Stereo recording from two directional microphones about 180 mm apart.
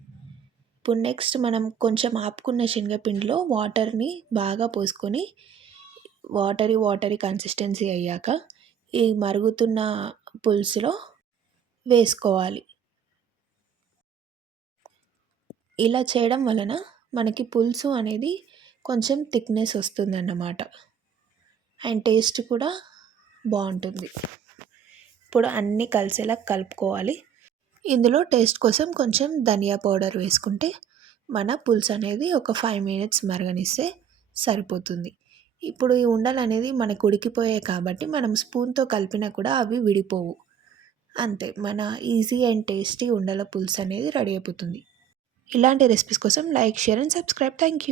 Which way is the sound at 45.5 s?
45° right (ahead or behind).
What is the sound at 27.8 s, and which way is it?
Speech, 40° right (ahead or behind).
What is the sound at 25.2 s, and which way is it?
Speech, 5° right (ahead or behind).